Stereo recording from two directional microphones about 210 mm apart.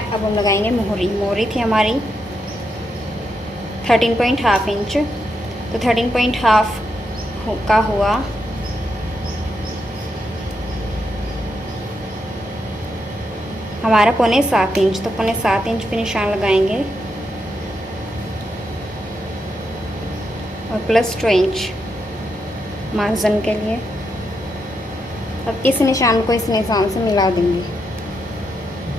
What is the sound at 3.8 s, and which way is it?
A woman's voice, centre (ahead or behind).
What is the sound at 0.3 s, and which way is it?
A woman's voice, 15° left (ahead or behind).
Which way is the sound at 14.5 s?
Centre (ahead or behind).